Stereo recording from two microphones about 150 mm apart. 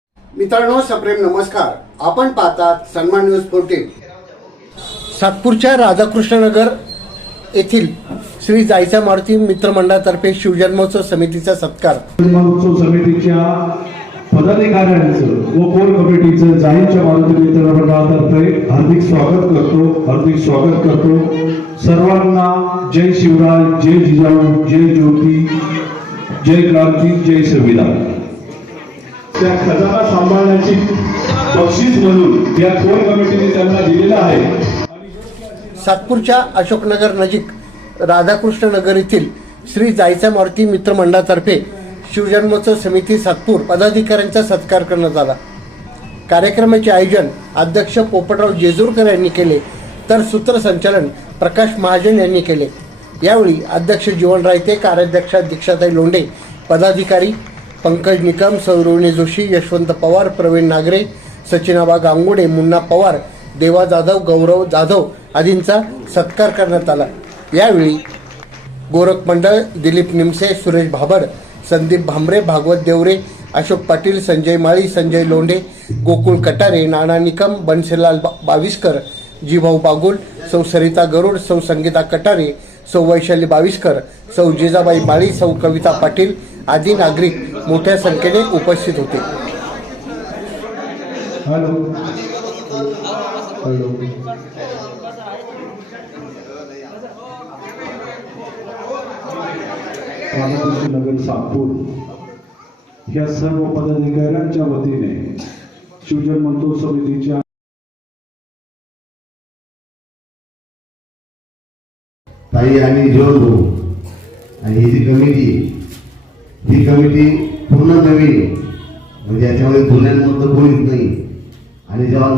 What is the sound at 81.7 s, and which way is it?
Speech, 15° right (ahead or behind).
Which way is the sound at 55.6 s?
20° right (ahead or behind).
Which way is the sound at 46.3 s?
20° right (ahead or behind).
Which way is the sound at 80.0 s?
15° right (ahead or behind).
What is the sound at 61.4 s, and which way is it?
A man's voice, 15° right (ahead or behind).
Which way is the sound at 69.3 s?
10° right (ahead or behind).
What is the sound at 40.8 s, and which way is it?
A man's voice, 10° right (ahead or behind).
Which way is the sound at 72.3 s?
15° right (ahead or behind).